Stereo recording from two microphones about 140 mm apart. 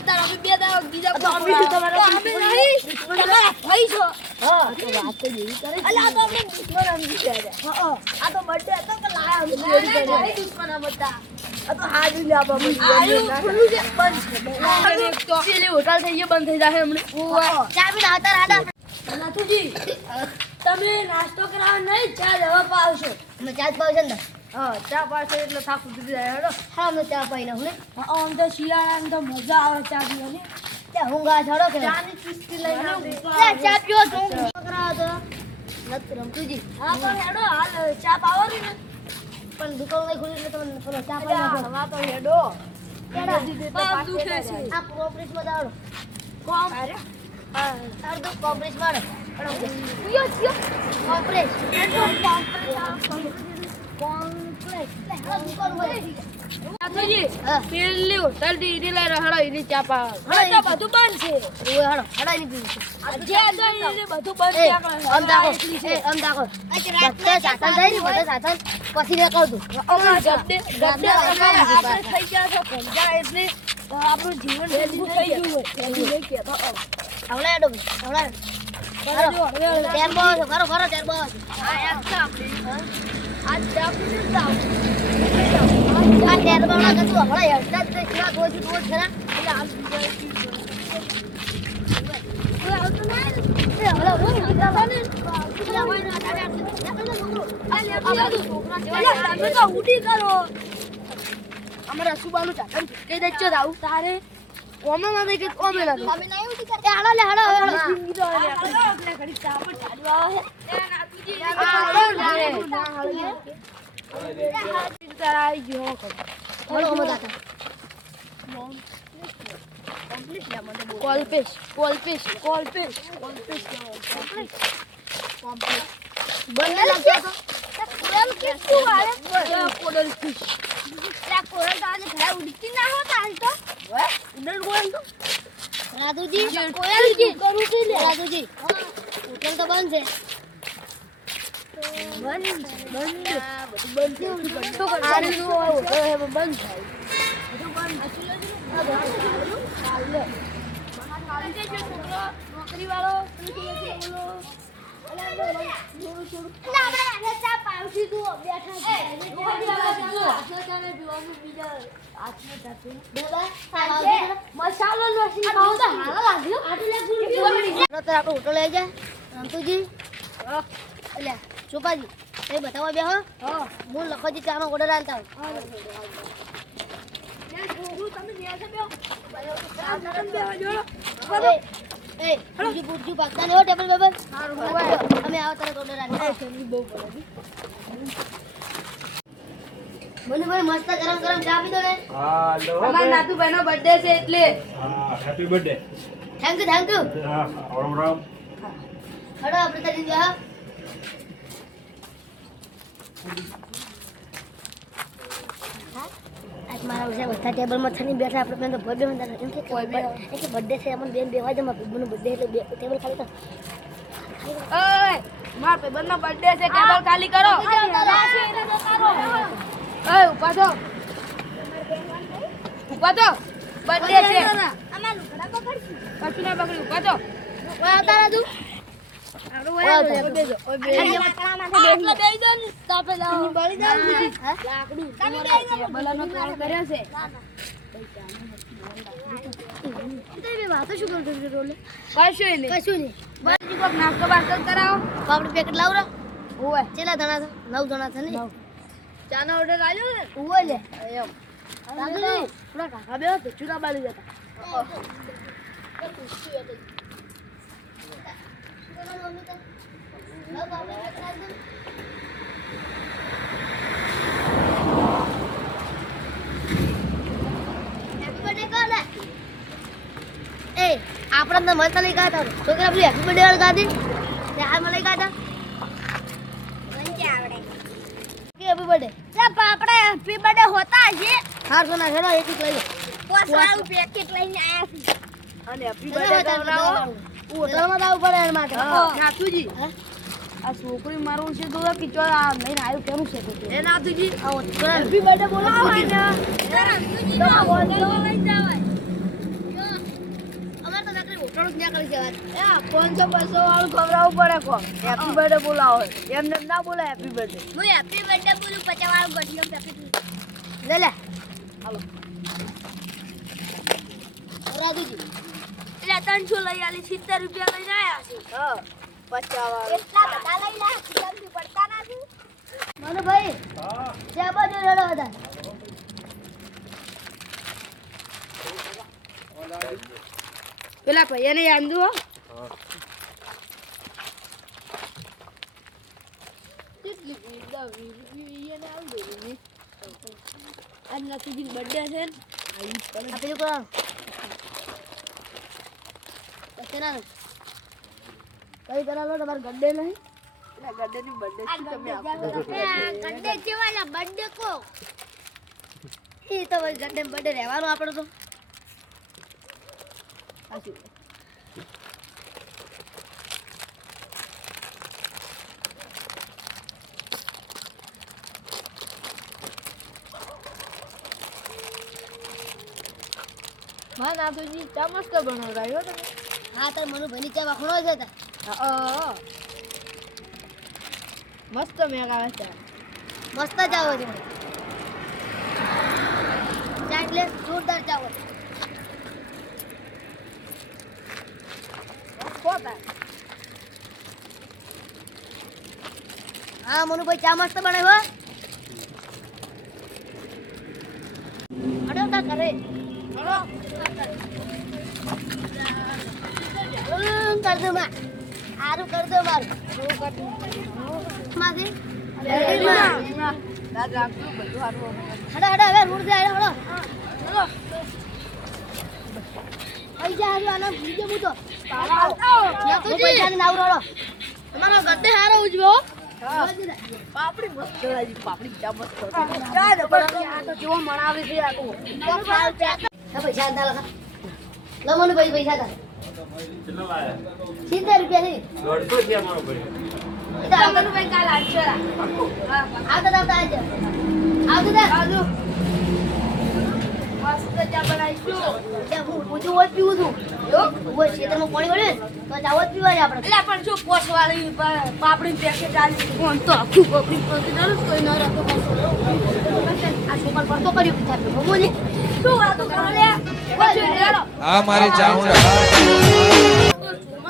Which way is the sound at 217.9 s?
25° left (ahead or behind).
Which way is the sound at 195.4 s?
65° right (ahead or behind).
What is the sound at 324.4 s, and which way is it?
A child's voice, 5° right (ahead or behind).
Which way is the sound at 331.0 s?
90° left.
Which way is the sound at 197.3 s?
10° right (ahead or behind).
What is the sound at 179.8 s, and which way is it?
Speech, 20° left (ahead or behind).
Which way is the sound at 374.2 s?
45° right (ahead or behind).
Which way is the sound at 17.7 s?
5° right (ahead or behind).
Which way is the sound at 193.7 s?
30° left (ahead or behind).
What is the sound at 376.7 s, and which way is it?
A child's voice, 40° left (ahead or behind).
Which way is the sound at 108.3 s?
50° right (ahead or behind).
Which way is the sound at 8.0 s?
15° right (ahead or behind).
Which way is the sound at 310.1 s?
30° left (ahead or behind).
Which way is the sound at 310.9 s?
15° left (ahead or behind).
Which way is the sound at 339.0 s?
30° right (ahead or behind).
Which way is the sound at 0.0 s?
35° left (ahead or behind).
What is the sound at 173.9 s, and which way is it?
Speech, 10° left (ahead or behind).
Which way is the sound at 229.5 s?
90° left.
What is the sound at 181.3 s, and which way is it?
Speech, 10° left (ahead or behind).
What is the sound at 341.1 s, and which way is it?
Speech, 45° right (ahead or behind).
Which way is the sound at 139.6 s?
40° right (ahead or behind).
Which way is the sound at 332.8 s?
10° right (ahead or behind).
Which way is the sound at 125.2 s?
Centre (ahead or behind).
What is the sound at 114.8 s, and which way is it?
Speech, 10° right (ahead or behind).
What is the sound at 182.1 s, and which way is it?
Speech, 55° right (ahead or behind).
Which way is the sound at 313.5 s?
65° left (ahead or behind).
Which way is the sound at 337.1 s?
30° right (ahead or behind).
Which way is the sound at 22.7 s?
30° left (ahead or behind).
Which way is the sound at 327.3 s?
5° left (ahead or behind).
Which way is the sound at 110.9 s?
85° left.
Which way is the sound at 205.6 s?
Centre (ahead or behind).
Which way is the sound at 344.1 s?
10° left (ahead or behind).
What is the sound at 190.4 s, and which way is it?
Speech, 15° right (ahead or behind).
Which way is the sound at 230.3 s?
75° right (ahead or behind).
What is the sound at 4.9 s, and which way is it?
A child's voice, 25° right (ahead or behind).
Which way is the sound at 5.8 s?
50° right (ahead or behind).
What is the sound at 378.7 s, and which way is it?
Speech, 35° right (ahead or behind).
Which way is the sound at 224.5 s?
15° left (ahead or behind).